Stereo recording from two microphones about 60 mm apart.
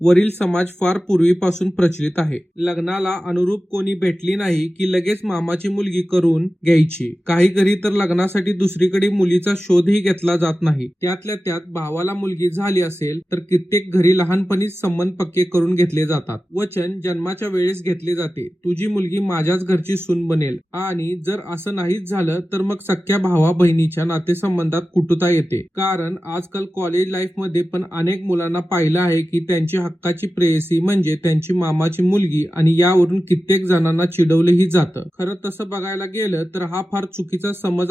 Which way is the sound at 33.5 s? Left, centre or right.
Right.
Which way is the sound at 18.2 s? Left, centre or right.
Right.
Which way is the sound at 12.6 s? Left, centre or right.
Left.